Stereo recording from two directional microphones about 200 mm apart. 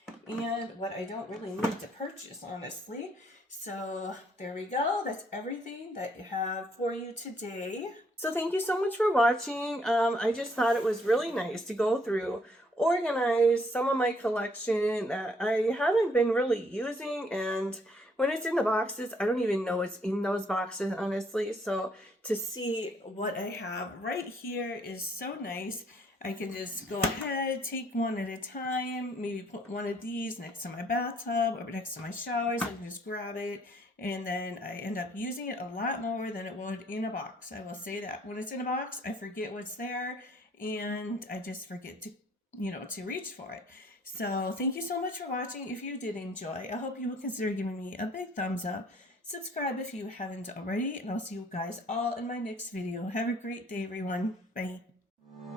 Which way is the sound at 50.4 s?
40° left (ahead or behind).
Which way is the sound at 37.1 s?
45° left (ahead or behind).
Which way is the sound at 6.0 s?
35° left (ahead or behind).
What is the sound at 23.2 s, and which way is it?
Speech, 50° left (ahead or behind).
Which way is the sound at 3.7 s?
35° left (ahead or behind).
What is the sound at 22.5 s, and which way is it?
A woman's voice, 25° left (ahead or behind).